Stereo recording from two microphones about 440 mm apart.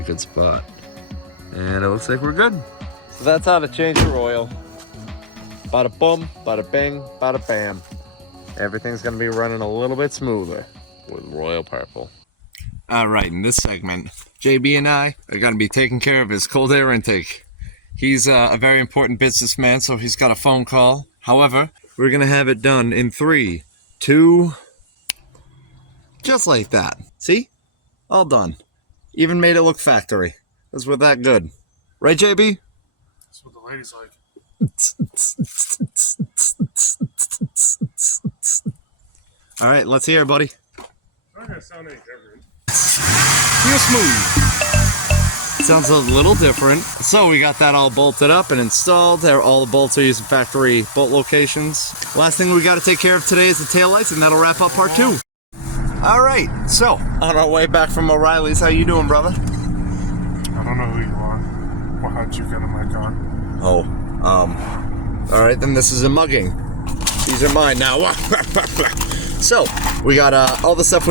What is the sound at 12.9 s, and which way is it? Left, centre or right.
Speech, left.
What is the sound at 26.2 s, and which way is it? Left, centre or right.
Speech, left.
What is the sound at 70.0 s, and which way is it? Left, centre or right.
Speech, left.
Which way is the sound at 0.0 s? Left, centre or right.
Centre.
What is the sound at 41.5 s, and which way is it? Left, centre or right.
Speech, left.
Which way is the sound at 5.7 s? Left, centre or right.
Centre.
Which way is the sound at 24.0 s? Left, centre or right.
Left.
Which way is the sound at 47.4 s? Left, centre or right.
Left.